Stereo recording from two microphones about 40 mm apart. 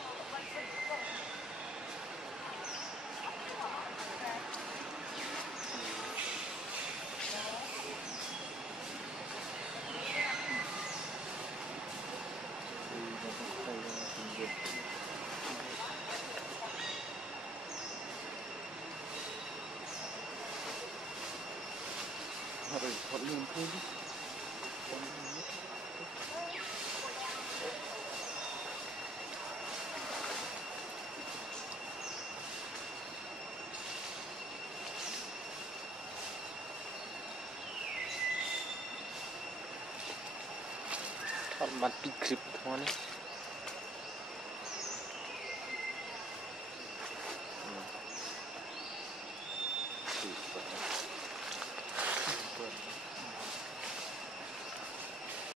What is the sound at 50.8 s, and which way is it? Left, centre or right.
Vehicle, centre.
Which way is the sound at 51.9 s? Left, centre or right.
Right.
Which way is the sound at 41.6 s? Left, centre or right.
Centre.